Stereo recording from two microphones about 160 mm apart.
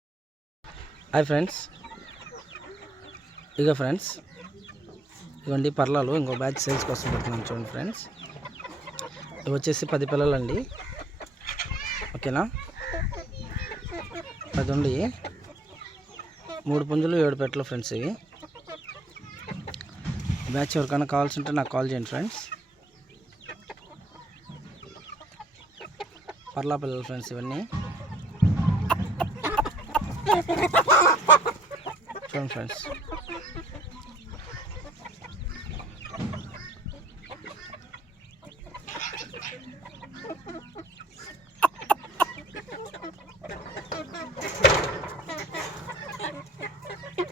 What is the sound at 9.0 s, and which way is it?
Fowl, 5° left (ahead or behind).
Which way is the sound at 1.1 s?
5° left (ahead or behind).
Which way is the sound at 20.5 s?
Centre (ahead or behind).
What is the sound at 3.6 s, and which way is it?
A man's voice, 10° left (ahead or behind).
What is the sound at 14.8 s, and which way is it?
Speech, 5° left (ahead or behind).